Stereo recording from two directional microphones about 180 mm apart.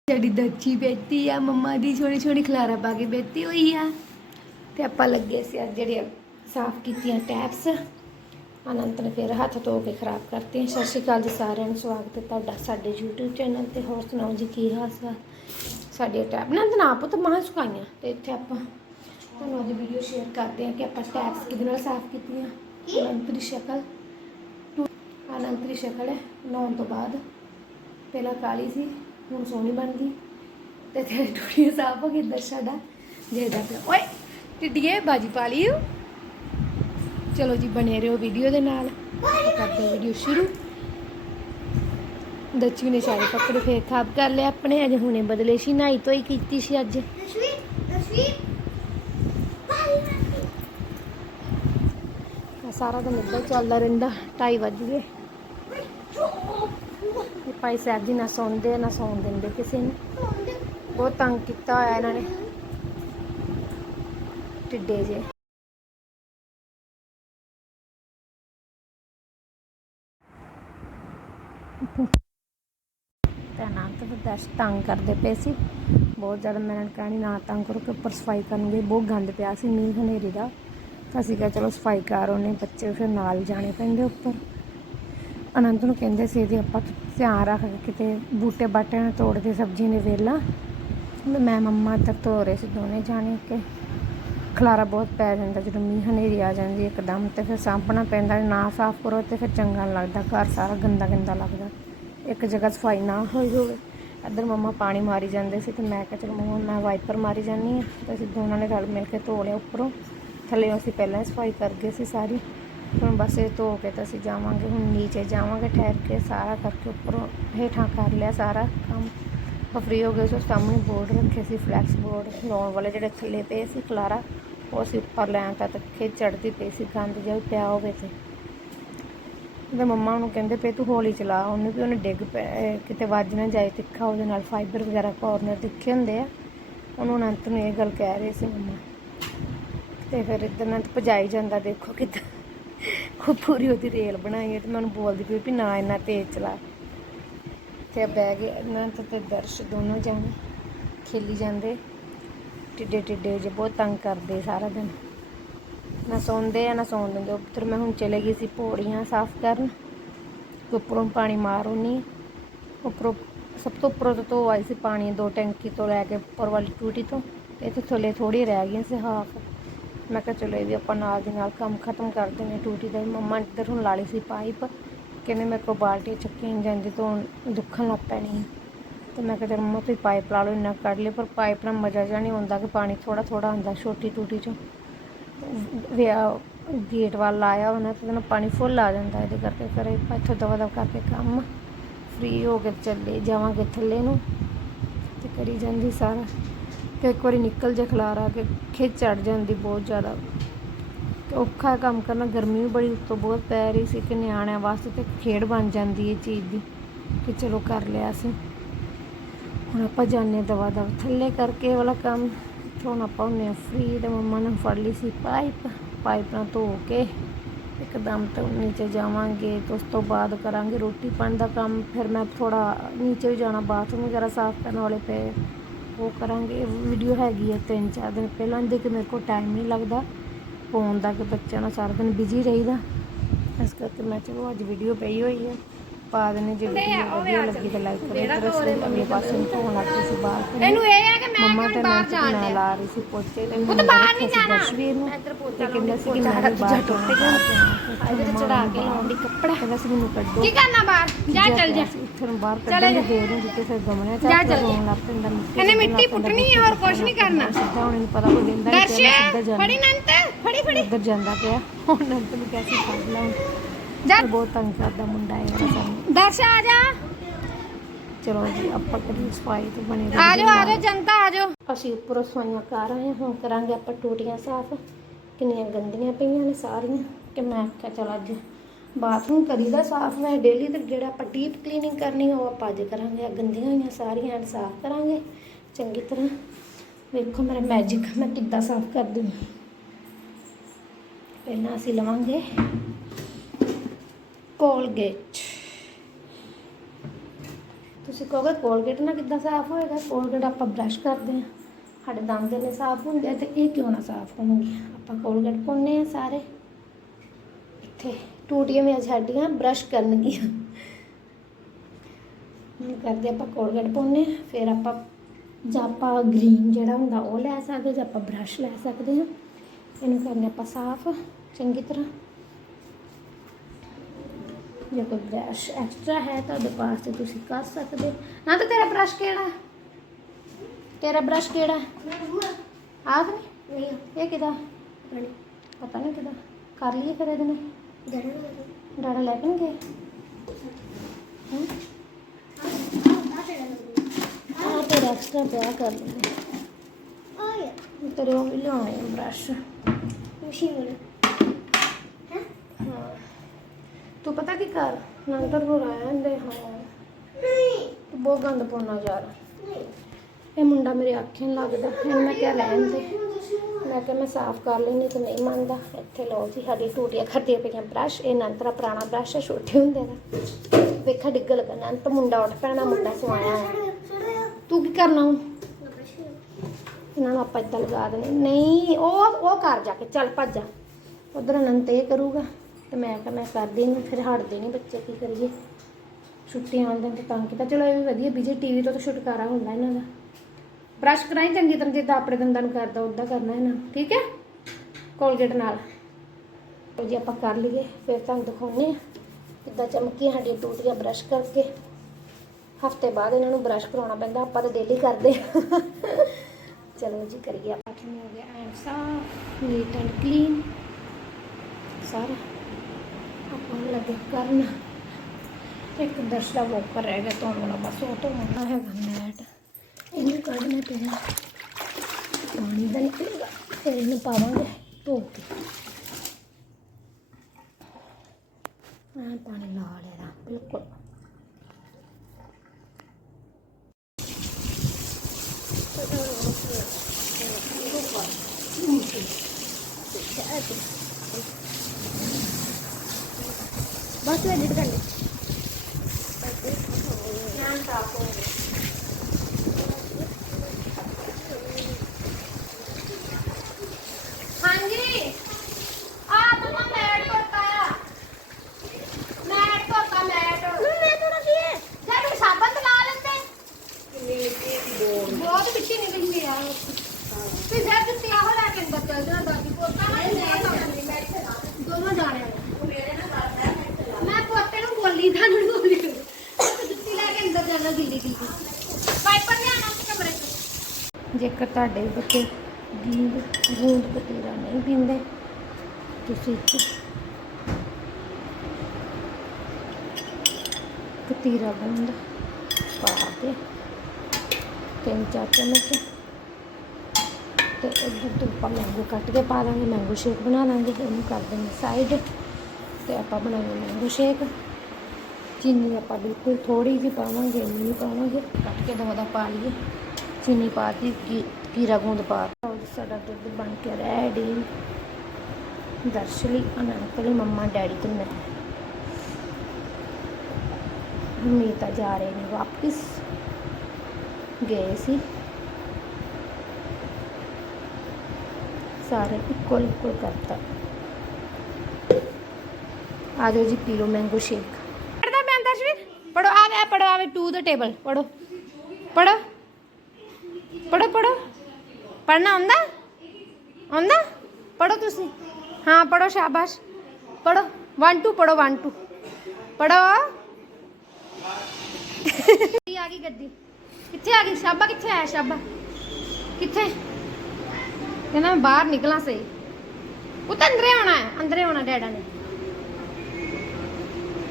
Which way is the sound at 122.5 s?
10° right (ahead or behind).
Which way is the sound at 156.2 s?
5° right (ahead or behind).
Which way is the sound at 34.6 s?
Centre (ahead or behind).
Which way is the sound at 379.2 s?
15° right (ahead or behind).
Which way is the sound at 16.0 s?
Centre (ahead or behind).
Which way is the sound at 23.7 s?
Centre (ahead or behind).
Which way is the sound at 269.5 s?
5° right (ahead or behind).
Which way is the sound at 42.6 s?
Centre (ahead or behind).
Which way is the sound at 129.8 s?
5° right (ahead or behind).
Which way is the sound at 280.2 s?
Centre (ahead or behind).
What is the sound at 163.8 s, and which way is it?
Speech, 5° right (ahead or behind).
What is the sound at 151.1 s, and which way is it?
Speech, 25° right (ahead or behind).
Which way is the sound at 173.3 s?
5° right (ahead or behind).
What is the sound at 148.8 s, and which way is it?
Speech, 35° right (ahead or behind).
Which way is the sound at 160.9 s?
10° right (ahead or behind).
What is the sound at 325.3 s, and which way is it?
A woman's voice, 15° right (ahead or behind).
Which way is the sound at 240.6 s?
5° right (ahead or behind).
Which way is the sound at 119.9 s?
10° right (ahead or behind).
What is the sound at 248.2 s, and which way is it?
A child's voice, centre (ahead or behind).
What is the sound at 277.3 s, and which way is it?
A woman's voice, centre (ahead or behind).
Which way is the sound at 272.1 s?
15° right (ahead or behind).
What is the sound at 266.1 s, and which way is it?
A woman's voice, 10° right (ahead or behind).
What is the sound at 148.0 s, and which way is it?
Speech, 25° right (ahead or behind).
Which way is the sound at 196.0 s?
5° right (ahead or behind).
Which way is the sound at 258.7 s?
Centre (ahead or behind).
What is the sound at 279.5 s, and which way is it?
A woman's voice, 15° left (ahead or behind).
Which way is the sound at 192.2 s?
10° right (ahead or behind).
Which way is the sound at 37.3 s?
Centre (ahead or behind).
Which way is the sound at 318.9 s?
30° right (ahead or behind).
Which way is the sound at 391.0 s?
10° right (ahead or behind).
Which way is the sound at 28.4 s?
10° right (ahead or behind).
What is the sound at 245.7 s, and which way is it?
A child's voice, 5° right (ahead or behind).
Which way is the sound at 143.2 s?
10° right (ahead or behind).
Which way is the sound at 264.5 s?
10° right (ahead or behind).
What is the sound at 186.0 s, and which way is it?
A woman's voice, 5° right (ahead or behind).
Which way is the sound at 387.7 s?
10° right (ahead or behind).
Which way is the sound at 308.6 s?
5° left (ahead or behind).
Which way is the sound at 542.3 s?
Centre (ahead or behind).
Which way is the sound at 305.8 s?
Centre (ahead or behind).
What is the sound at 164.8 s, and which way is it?
A woman's voice, 5° right (ahead or behind).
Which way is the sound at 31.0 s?
10° right (ahead or behind).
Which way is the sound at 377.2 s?
Centre (ahead or behind).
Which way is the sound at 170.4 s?
5° right (ahead or behind).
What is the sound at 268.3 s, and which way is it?
A woman's voice, 5° right (ahead or behind).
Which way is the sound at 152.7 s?
10° right (ahead or behind).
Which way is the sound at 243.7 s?
10° left (ahead or behind).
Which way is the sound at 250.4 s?
Centre (ahead or behind).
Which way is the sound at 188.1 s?
10° right (ahead or behind).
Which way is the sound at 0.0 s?
Centre (ahead or behind).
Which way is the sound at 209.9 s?
10° right (ahead or behind).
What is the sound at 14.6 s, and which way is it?
Speech, centre (ahead or behind).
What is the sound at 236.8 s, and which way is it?
Speech, 10° right (ahead or behind).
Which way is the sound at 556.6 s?
Centre (ahead or behind).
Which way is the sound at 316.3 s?
Centre (ahead or behind).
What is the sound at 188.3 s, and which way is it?
A woman's voice, 5° right (ahead or behind).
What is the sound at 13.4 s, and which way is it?
Speech, 5° left (ahead or behind).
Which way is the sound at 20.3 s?
5° right (ahead or behind).